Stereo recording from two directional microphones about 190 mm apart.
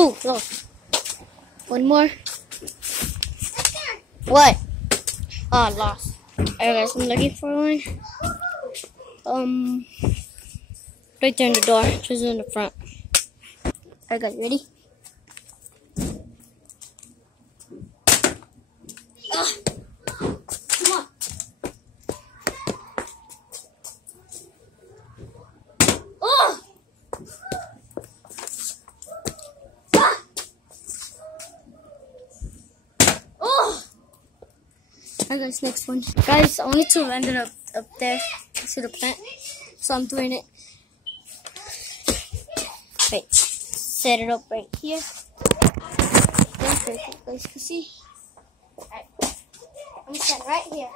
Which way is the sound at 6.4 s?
Centre (ahead or behind).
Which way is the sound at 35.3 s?
20° left (ahead or behind).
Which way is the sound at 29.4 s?
25° left (ahead or behind).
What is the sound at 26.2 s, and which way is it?
Basketball bounce, 20° left (ahead or behind).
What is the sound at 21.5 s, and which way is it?
Chop, 50° left (ahead or behind).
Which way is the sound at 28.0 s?
30° left (ahead or behind).